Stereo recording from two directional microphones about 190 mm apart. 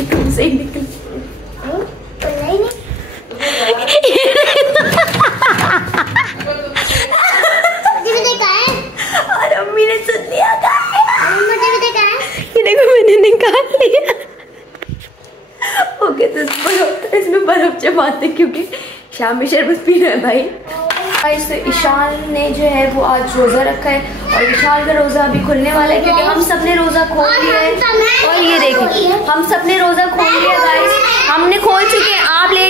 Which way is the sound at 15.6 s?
10° left (ahead or behind).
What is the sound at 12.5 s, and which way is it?
Giggle, 10° right (ahead or behind).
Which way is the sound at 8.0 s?
15° left (ahead or behind).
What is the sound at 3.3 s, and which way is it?
Chuckle, 5° right (ahead or behind).